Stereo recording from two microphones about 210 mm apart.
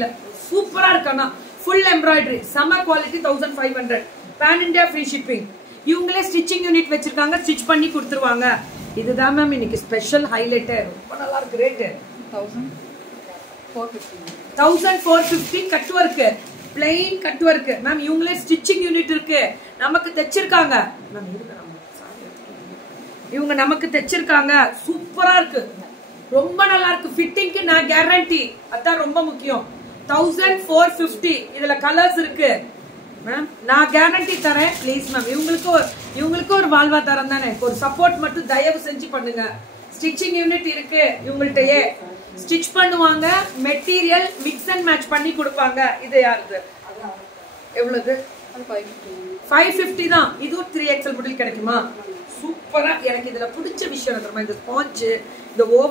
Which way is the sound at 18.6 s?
10° left (ahead or behind).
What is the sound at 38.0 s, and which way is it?
A woman's voice, 15° left (ahead or behind).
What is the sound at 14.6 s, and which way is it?
A woman's voice, 15° left (ahead or behind).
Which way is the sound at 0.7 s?
15° left (ahead or behind).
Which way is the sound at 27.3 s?
15° left (ahead or behind).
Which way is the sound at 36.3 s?
15° left (ahead or behind).